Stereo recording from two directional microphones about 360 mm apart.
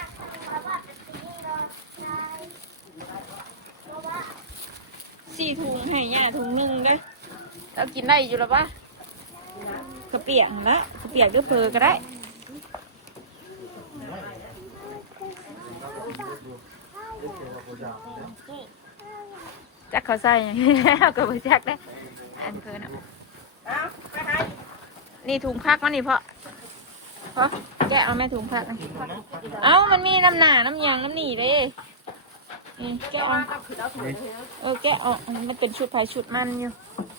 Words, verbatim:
สี่ถุงให้ย่าถุงหนึ่งได้เรากินได้อยู่หรอปะกระเปียกนะกระเปียกด้วยเพลก็ได้จักเขาใส่อย่างนี้แล้วก็ไปจักได้อันเพลนะนี่ถุงพักมันนี่เพราะเพราะแกะเอาแม่ถุงพักเอ้ามันมีน้ำหนาน้ำยางน้ำหนีเลยแกะเอาเออแกะเอามันเป็นชุดไผ่ชุดมันอยู่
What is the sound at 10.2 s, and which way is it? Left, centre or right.
Speech, centre.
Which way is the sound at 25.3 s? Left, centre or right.
Centre.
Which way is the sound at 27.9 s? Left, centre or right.
Centre.